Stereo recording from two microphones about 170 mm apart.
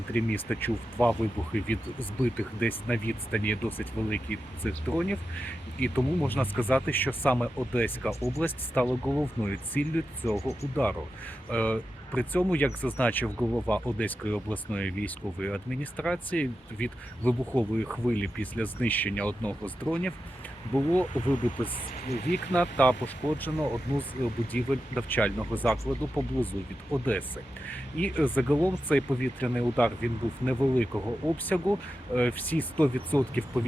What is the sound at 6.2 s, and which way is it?
Speech, 10° left (ahead or behind).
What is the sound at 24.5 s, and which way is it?
Speech, 10° left (ahead or behind).